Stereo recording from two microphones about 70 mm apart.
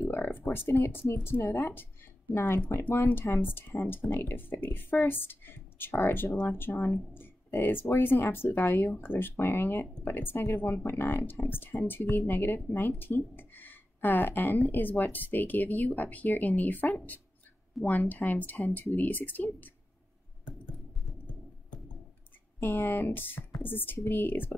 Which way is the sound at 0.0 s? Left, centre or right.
Left.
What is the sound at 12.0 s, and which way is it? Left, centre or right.
Speech, left.